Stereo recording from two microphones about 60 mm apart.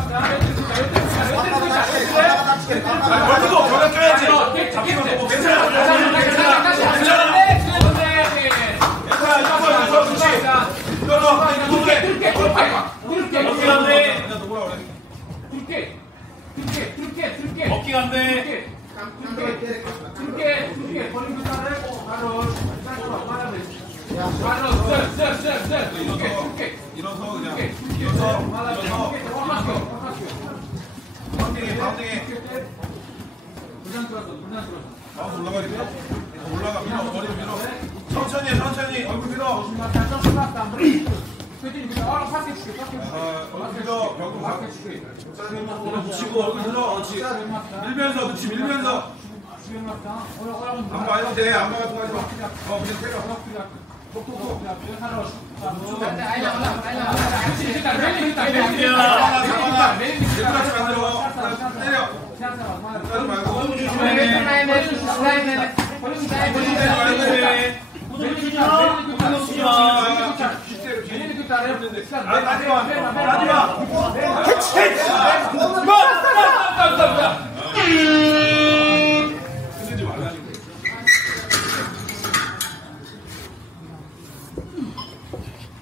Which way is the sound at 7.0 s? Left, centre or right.
Centre.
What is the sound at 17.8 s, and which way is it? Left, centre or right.
A man's voice, centre.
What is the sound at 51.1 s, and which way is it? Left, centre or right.
A man's voice, right.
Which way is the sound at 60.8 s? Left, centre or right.
Centre.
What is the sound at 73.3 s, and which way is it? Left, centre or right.
Speech, centre.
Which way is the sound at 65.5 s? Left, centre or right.
Centre.